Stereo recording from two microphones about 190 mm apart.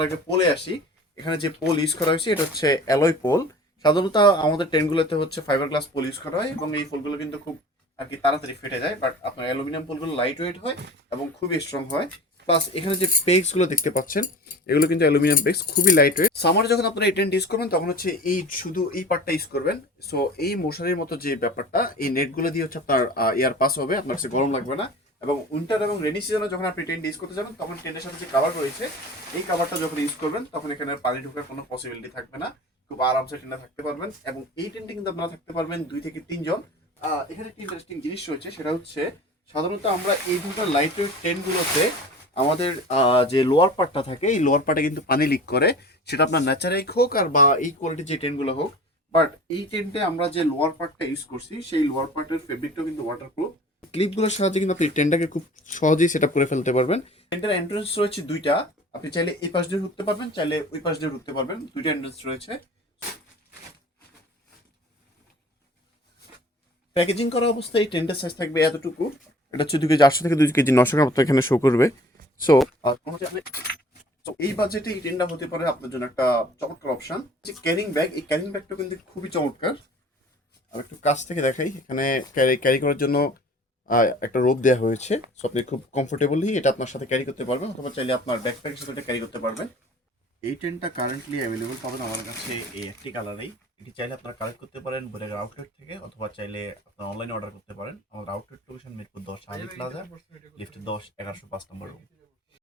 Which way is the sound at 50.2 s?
30° left (ahead or behind).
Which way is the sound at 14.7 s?
55° left (ahead or behind).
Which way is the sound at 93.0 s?
25° left (ahead or behind).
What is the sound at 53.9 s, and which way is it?
Speech, 35° left (ahead or behind).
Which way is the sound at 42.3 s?
30° left (ahead or behind).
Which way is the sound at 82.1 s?
45° left (ahead or behind).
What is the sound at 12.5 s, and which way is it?
Speech, 30° left (ahead or behind).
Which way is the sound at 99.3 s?
25° left (ahead or behind).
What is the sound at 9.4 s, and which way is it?
Speech, 25° left (ahead or behind).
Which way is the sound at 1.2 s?
25° left (ahead or behind).